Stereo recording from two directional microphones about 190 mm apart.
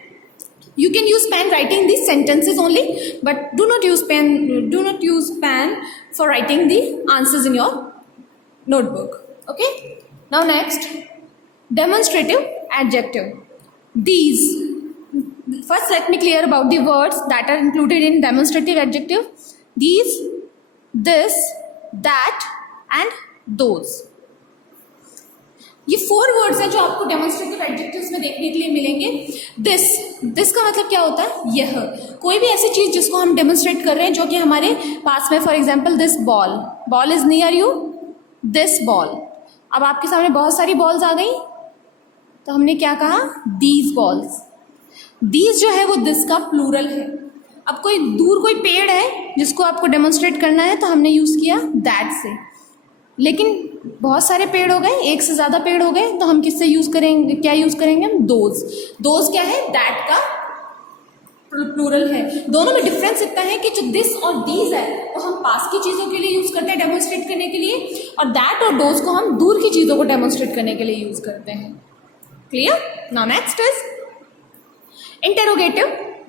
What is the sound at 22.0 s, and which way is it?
A woman's voice, 55° left (ahead or behind).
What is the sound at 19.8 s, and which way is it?
A woman's voice, 55° left (ahead or behind).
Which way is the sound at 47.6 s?
45° left (ahead or behind).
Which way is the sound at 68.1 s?
30° left (ahead or behind).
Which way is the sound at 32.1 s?
35° left (ahead or behind).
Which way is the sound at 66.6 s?
45° left (ahead or behind).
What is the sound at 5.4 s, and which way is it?
A woman's voice, 50° left (ahead or behind).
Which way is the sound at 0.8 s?
45° left (ahead or behind).